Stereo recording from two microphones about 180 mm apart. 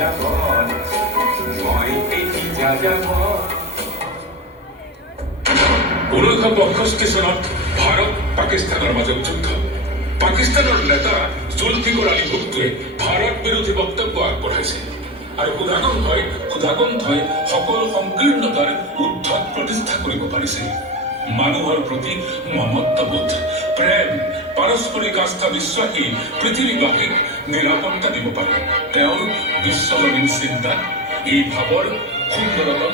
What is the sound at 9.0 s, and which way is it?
Speech, 35° right (ahead or behind).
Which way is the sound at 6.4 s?
35° right (ahead or behind).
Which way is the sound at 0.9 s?
35° right (ahead or behind).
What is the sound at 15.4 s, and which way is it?
Speech, 30° right (ahead or behind).